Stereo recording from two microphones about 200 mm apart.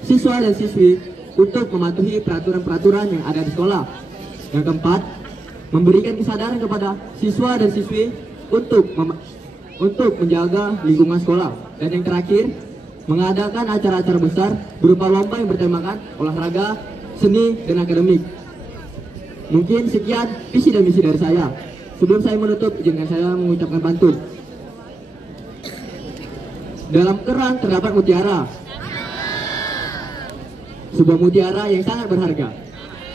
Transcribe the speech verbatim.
siswa dan siswi untuk mematuhi peraturan-peraturan yang ada di sekolah. Yang keempat, memberikan kesadaran kepada siswa dan siswi untuk untuk menjaga lingkungan sekolah. Dan yang terakhir, mengadakan acara-acara besar berupa lomba yang bertemakan olahraga, seni, dan akademik. Mungkin sekian visi dan misi dari saya. Sebelum saya menutup, izinkan saya mengucapkan pantun. Dalam kerang terdapat mutiara, sebuah mutiara yang sangat berharga.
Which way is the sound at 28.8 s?
15° left (ahead or behind).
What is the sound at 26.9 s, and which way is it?
A man's voice, 10° right (ahead or behind).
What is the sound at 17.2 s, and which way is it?
A man's voice, 10° right (ahead or behind).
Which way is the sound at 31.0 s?
15° right (ahead or behind).